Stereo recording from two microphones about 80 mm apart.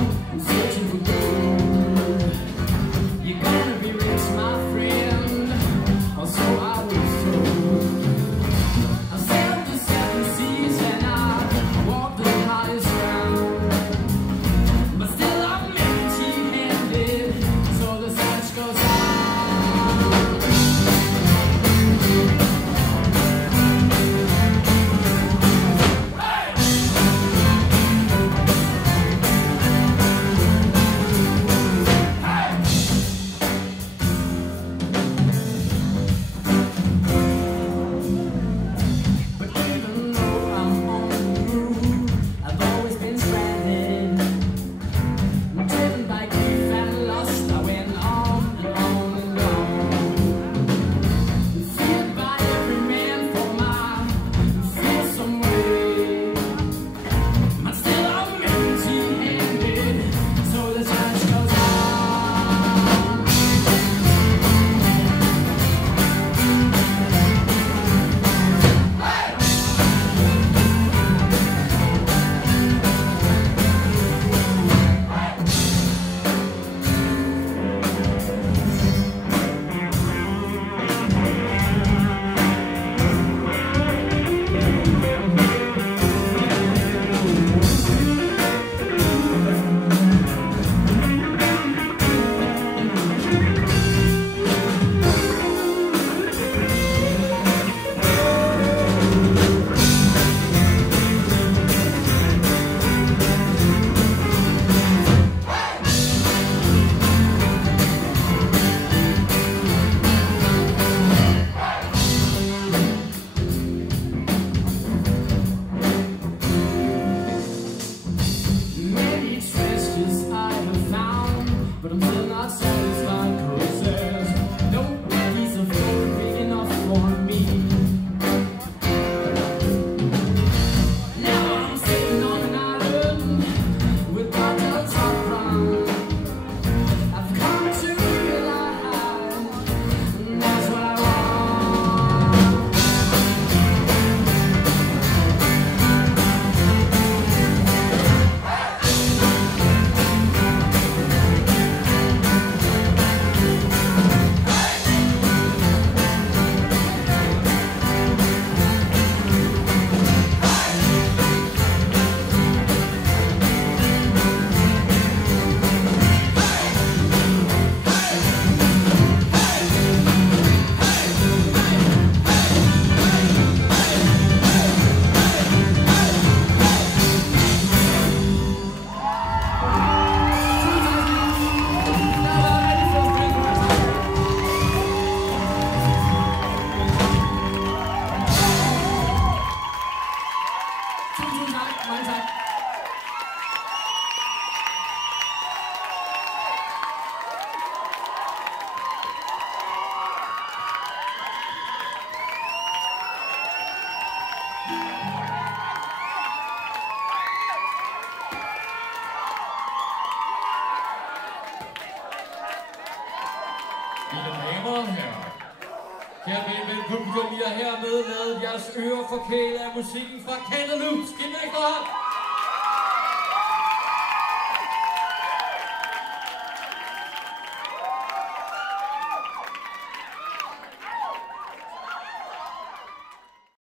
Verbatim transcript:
searching for gold. You gotta be rich, my friend, or so I was told. I sailed the seven seas and I walked the highest ground, but still I'm empty-handed, so the search goes on. But I'm still not satisfied, 'cause there's no piece of gold big enough for me. Now I'm sitting on an island with bottles of rum. I've come to realize that's what I Mine damer og herrer, kære velkommen publikum, I har hermed lavet jeres ører forkælet af musikken fra Cantaloupe. Giv mig ekstra hånd!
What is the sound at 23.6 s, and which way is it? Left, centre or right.
Music, left.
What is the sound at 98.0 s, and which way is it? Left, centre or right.
Music, left.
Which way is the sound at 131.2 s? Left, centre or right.
Left.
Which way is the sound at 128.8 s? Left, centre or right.
Left.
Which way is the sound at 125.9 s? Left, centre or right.
Left.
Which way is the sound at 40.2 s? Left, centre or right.
Left.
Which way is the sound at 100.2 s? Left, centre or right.
Left.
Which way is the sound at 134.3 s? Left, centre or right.
Left.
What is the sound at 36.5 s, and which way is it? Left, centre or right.
Music, left.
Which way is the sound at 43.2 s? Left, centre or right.
Left.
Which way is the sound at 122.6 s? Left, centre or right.
Left.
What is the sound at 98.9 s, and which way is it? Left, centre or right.
Music, centre.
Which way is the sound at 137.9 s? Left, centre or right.
Left.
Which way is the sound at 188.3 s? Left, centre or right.
Left.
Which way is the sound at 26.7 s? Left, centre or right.
Left.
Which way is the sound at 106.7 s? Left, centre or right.
Left.